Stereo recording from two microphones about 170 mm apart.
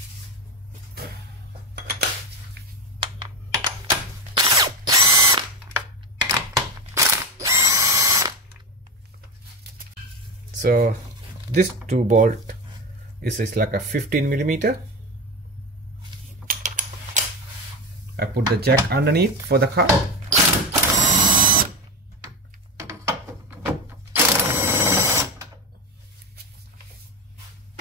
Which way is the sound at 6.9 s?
15° right (ahead or behind).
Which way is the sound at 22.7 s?
20° right (ahead or behind).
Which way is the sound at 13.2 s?
65° right (ahead or behind).